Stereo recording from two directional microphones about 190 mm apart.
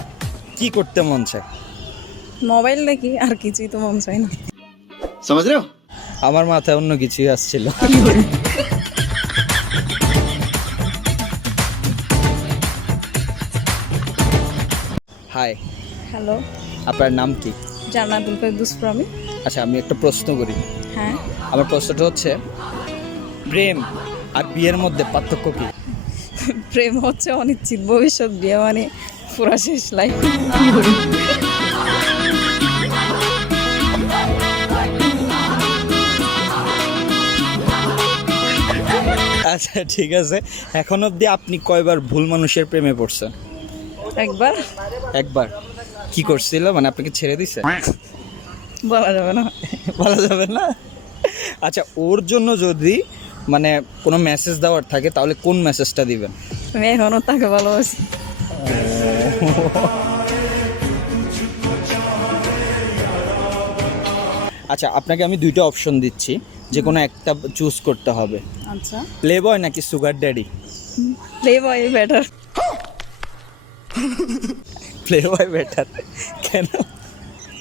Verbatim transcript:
কি করতে মন চায়? মোবাইল দেখি, আর কিছুই তো মন চায় না। বুঝতে পারছো? আমার মাথায় অন্য কিছুই আসছিল। হাই। হ্যালো। আপনার নাম কি? জান্নাতুল ফেরদৌস প্রমি। আচ্ছা, আমি একটা প্রশ্ন করি। হ্যাঁ। আমার প্রশ্নটা হচ্ছে, প্রেম আর বিয়ের মধ্যে পার্থক্য কি? প্রেম হচ্ছে অনিশ্চিত ভবিষ্যৎ, বিয়ে মানে পুরা শেষ লাইফ। আচ্ছা ঠিক আছে, এখন অবধি আপনি কয়বার ভুল মানুষের প্রেমে পড়ছেন? একবার। একবার? কি করছিল? মানে আপনাকে ছেড়ে দিছে? বলা যাবে না। বলা যাবে না? আচ্ছা, ওর জন্য যদি মানে কোনো মেসেজ দেওয়ার থাকে তাহলে কোন মেসেজটা দিবেন? আমি এখনো তাকে ভালোবাসি। আচ্ছা, আপনাকে আমি দুইটা অপশন দিচ্ছি, যে কোনো একটা চুজ করতে হবে। আচ্ছা। প্লে বয় নাকি সুগার ড্যাডি? প্লে বয় বেটার। প্লে বয় বেটার কেন?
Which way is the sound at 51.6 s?
45° left (ahead or behind).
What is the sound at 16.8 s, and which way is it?
Speech, 50° left (ahead or behind).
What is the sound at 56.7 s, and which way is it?
Speech, 55° left (ahead or behind).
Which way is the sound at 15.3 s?
50° left (ahead or behind).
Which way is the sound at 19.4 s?
50° left (ahead or behind).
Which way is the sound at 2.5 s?
55° left (ahead or behind).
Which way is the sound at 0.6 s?
50° left (ahead or behind).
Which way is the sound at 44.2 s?
60° left (ahead or behind).